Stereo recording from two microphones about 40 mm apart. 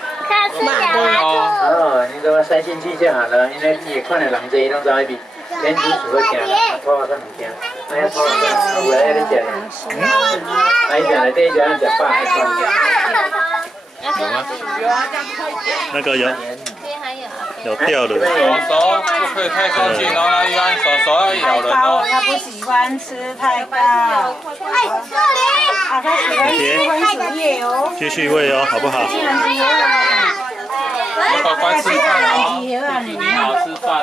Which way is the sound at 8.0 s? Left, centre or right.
Centre.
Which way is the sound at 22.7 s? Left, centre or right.
Centre.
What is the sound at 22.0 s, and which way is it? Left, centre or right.
A woman's voice, centre.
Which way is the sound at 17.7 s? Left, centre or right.
Centre.